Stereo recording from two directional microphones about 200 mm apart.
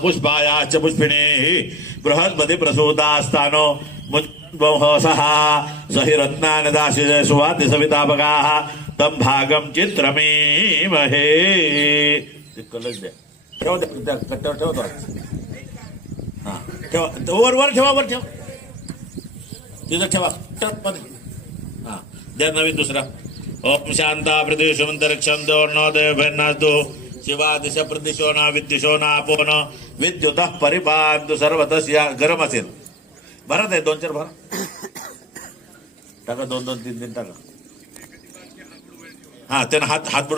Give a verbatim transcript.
पुष्पायाच पुष्पिणे बृहस्पति प्रसूतास्तानो मुद्वंहोसः सहिरत्नानदाशि सुवाति सवितापकाः तम भागम चित्रमीमहे कलश दे ठेव कट्ट्यावर ठेवतो हा ठेवा वर वर ठेवा वर ठेवा तिथं ठेवा हा द्या नवीन दुसरा ओम शांता प्रदेशो अंतरिक्षंतो नोदय भैर्नादो शिवा दिश प्रदिशो ना विद्युशो ना आपो न विद्युतः परिपादु सर्वतस्य गरम असेल भरा ते दोन चार भरा टाका दोन दोन तीन तीन टाका हा त्यानं हात हात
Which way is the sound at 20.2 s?
20° left (ahead or behind).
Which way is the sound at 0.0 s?
25° left (ahead or behind).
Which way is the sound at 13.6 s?
15° left (ahead or behind).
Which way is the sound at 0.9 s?
20° left (ahead or behind).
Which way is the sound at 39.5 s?
5° left (ahead or behind).